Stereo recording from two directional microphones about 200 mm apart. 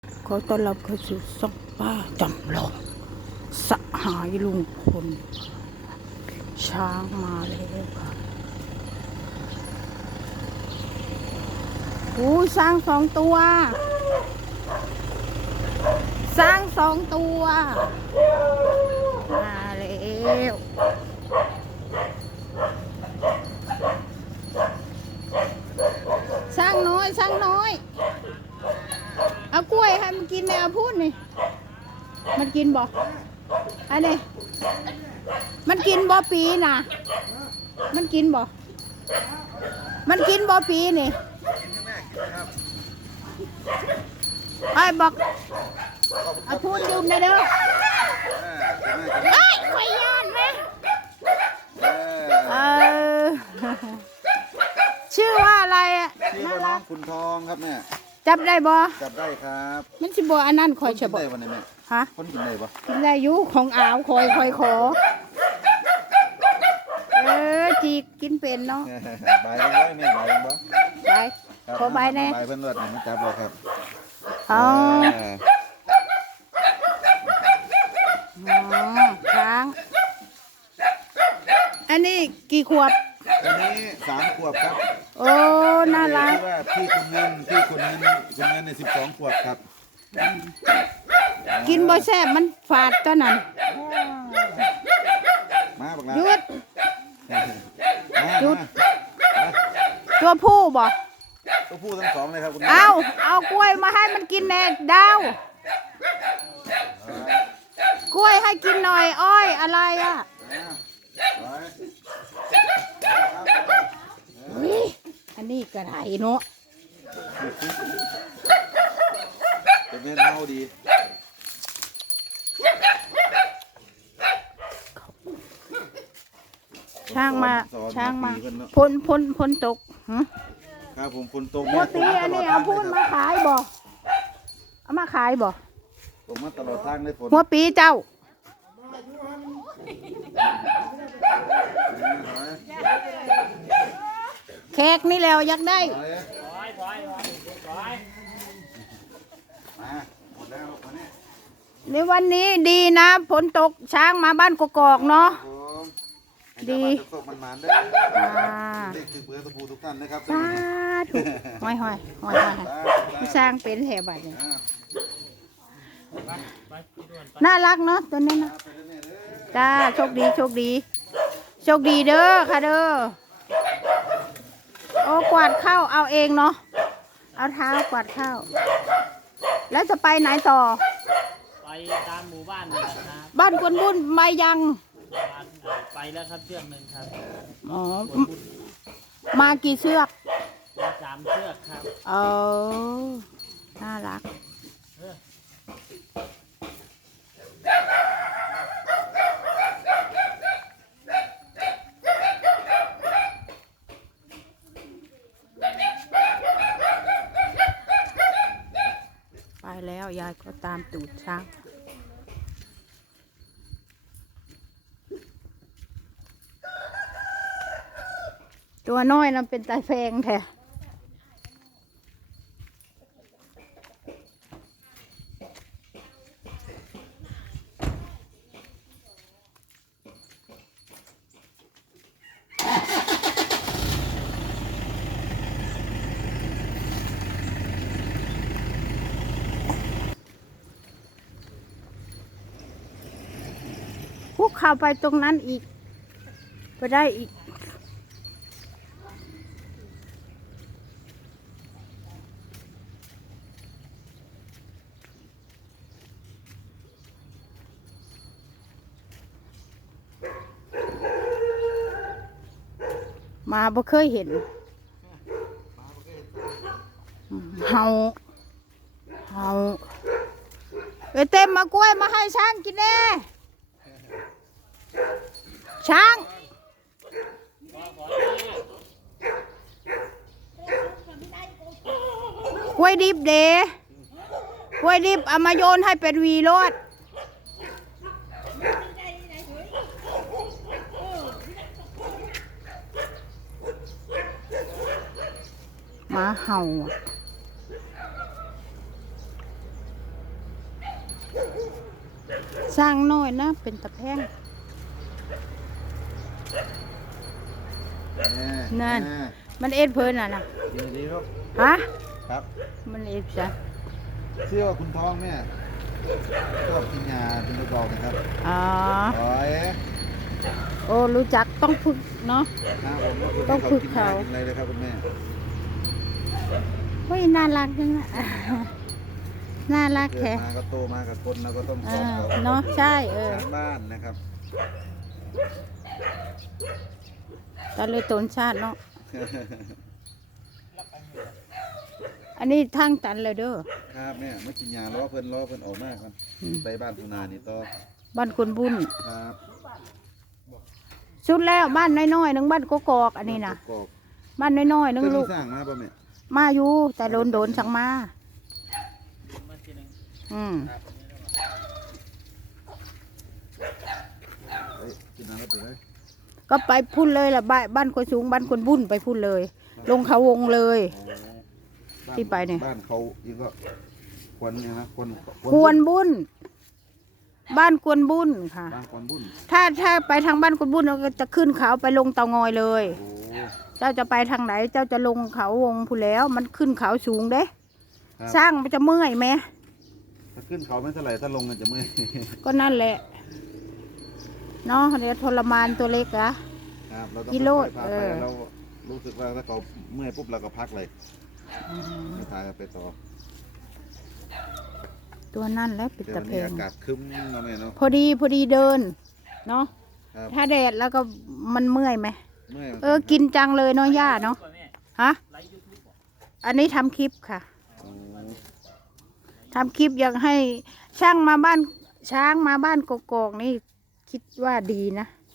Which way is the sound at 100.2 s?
5° right (ahead or behind).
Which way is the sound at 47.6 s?
10° left (ahead or behind).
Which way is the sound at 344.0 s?
55° left (ahead or behind).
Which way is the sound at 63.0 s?
35° right (ahead or behind).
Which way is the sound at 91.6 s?
30° right (ahead or behind).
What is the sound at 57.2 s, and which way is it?
Speech, 20° left (ahead or behind).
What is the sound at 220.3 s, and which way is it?
Speech, 15° left (ahead or behind).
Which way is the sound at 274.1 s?
60° left (ahead or behind).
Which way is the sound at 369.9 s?
25° right (ahead or behind).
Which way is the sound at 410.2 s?
30° left (ahead or behind).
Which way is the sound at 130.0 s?
15° left (ahead or behind).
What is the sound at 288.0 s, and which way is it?
Bow-wow, 55° left (ahead or behind).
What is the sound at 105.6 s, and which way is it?
Dog, 50° right (ahead or behind).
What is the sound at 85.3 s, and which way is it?
Speech, 20° right (ahead or behind).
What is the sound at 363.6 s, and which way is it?
Dog, 50° right (ahead or behind).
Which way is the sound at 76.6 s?
50° right (ahead or behind).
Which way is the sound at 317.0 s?
50° left (ahead or behind).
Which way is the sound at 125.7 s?
35° right (ahead or behind).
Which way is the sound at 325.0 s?
55° right (ahead or behind).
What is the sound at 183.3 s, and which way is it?
Speech, 25° left (ahead or behind).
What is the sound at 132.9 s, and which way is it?
A child's voice, 20° right (ahead or behind).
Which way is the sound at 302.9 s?
30° right (ahead or behind).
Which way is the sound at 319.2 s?
40° left (ahead or behind).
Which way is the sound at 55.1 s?
15° right (ahead or behind).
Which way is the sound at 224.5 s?
5° right (ahead or behind).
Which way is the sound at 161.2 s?
25° left (ahead or behind).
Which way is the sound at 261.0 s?
55° left (ahead or behind).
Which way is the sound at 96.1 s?
40° right (ahead or behind).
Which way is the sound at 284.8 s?
5° right (ahead or behind).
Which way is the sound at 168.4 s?
Centre (ahead or behind).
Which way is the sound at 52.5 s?
10° right (ahead or behind).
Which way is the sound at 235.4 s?
40° left (ahead or behind).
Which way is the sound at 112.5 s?
55° right (ahead or behind).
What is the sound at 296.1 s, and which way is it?
Speech, 15° right (ahead or behind).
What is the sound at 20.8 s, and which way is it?
Bow-wow, 25° left (ahead or behind).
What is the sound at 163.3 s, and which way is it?
Speech, 55° right (ahead or behind).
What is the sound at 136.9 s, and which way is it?
Speech, 20° left (ahead or behind).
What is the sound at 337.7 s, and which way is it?
A woman's voice, 25° right (ahead or behind).